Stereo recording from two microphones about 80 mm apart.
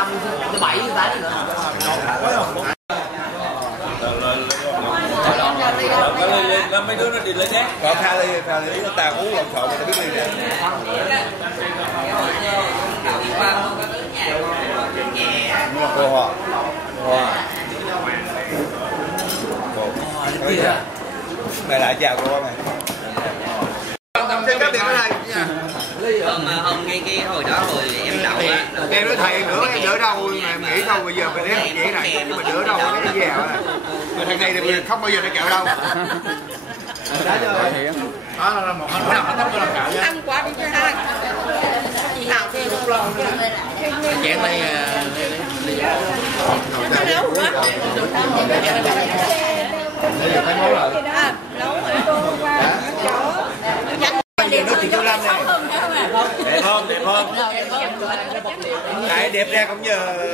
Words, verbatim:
bảy bán nữa. Mấy đứa nó đi lên nhé. Còn pha ly, pha ly, ta uống lộn xộn mà ta biết ly nè. Cô Hòa. Hòa. Mày lại chào cô mày. Xin các điện này. Hôm hôm ngay cái hồi đó hồi em đậu á. Em nói thầy nữa em đỡ đâu mà em nghĩ đâu bây giờ mình thấy học vậy này nhưng mà đỡ đâu cái dèo này. Thằng này thì mình không bao giờ nó kẹo đâu. Đó là một anh nào không có làm cạo nha. Ăn quá đi cho ha. Nào thì lúc lâu nữa. Chén đây nó nấu quá. Bây giờ phải nấu rồi. Nấu rồi. Nói chuyện Châu Lâm này. Đẹp hơn, đẹp hơn. Cái đẹp ra cũng nhờ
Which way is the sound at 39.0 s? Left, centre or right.
Centre.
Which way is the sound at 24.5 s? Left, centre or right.
Centre.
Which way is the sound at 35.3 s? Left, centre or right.
Centre.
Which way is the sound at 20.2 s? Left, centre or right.
Left.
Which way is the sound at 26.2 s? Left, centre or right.
Centre.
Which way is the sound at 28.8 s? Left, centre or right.
Centre.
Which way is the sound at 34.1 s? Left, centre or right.
Centre.